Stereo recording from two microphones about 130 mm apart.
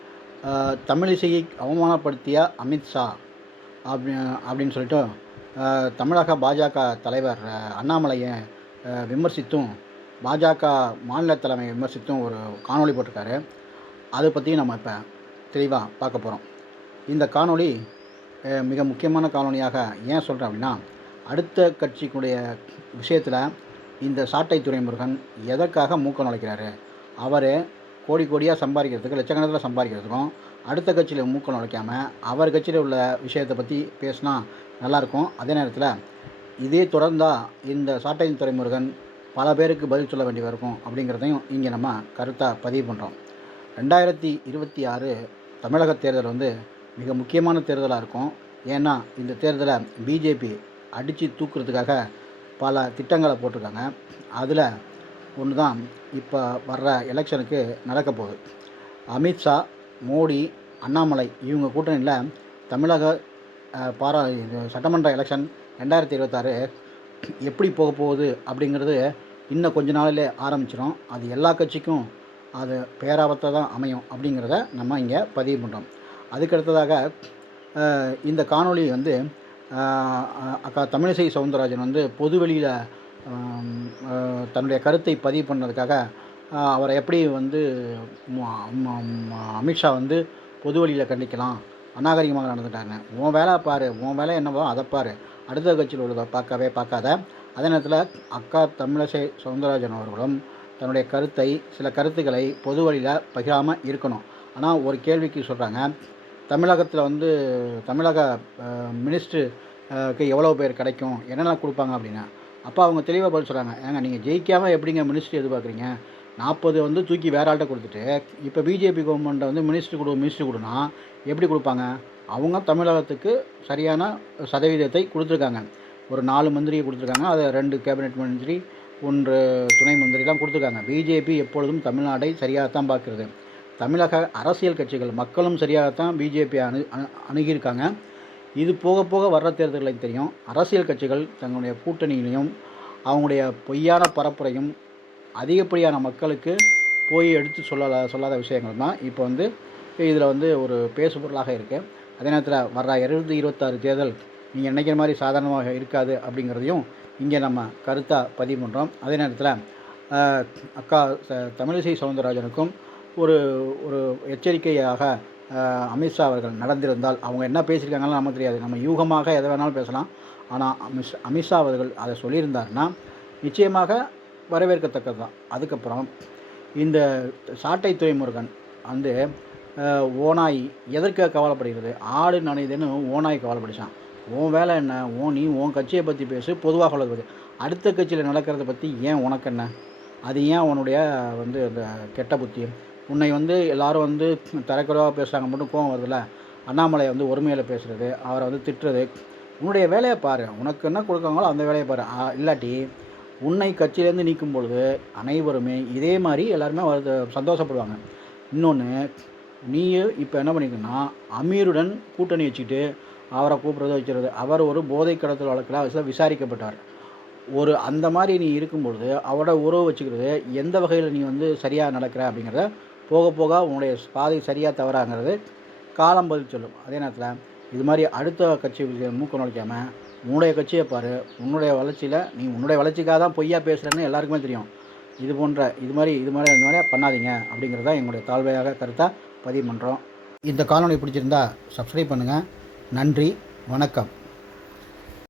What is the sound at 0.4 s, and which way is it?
A man's voice, 15° right (ahead or behind).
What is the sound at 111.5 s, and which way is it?
A man's voice, 5° right (ahead or behind).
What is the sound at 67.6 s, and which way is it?
Speech, 15° right (ahead or behind).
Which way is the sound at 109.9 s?
Centre (ahead or behind).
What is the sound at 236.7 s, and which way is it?
Speech, 15° right (ahead or behind).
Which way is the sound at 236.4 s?
Centre (ahead or behind).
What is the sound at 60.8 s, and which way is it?
Speech, 10° right (ahead or behind).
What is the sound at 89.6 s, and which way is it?
Speech, 10° right (ahead or behind).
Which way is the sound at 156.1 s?
10° right (ahead or behind).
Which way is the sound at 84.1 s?
15° right (ahead or behind).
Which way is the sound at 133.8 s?
15° right (ahead or behind).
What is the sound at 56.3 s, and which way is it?
Speech, 15° right (ahead or behind).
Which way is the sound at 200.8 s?
15° right (ahead or behind).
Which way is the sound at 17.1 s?
15° right (ahead or behind).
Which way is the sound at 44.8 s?
15° right (ahead or behind).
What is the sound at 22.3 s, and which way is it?
Speech, 15° right (ahead or behind).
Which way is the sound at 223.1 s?
10° right (ahead or behind).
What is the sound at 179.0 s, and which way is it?
Speech, 15° right (ahead or behind).